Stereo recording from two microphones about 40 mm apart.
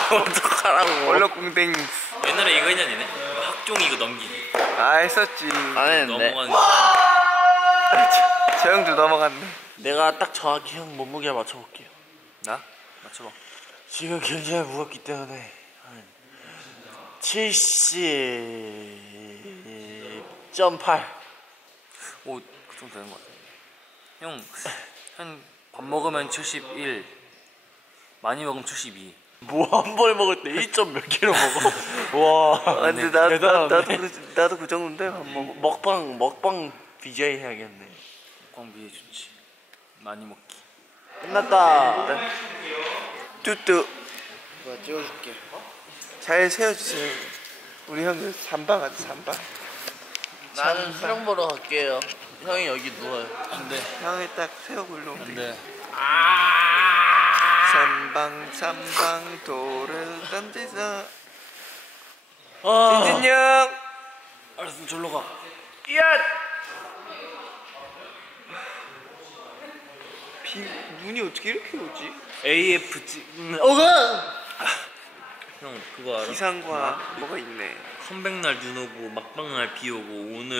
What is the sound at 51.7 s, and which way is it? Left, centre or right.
Speech, centre.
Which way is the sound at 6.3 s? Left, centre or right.
Centre.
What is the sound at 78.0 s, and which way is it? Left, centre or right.
A man's voice, centre.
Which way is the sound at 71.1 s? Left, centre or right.
Right.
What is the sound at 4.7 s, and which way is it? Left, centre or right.
Speech, right.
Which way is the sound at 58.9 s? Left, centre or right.
Centre.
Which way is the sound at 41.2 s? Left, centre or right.
Centre.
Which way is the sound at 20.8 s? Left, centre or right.
Centre.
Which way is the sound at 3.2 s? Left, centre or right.
Centre.